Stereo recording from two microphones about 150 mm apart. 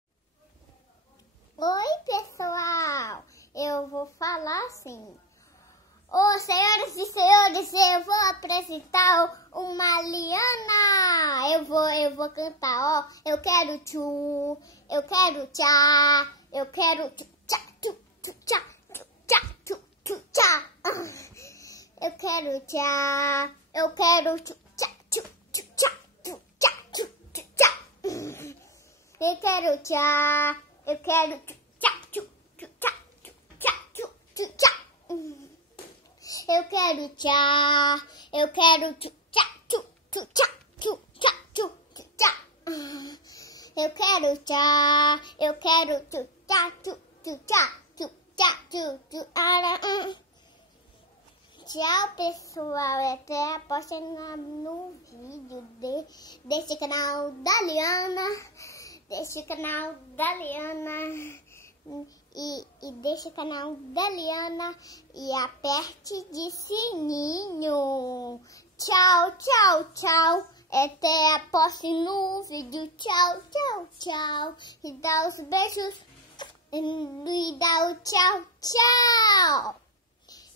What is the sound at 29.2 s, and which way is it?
Child singing, 20° left (ahead or behind).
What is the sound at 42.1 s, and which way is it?
A child's voice, 20° left (ahead or behind).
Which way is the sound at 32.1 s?
15° left (ahead or behind).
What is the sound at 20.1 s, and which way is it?
Babbling, 20° left (ahead or behind).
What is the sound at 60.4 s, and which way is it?
Child singing, 15° left (ahead or behind).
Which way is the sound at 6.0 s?
25° left (ahead or behind).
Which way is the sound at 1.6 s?
25° left (ahead or behind).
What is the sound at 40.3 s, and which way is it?
Babbling, 30° left (ahead or behind).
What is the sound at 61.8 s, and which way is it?
A child's voice, 25° left (ahead or behind).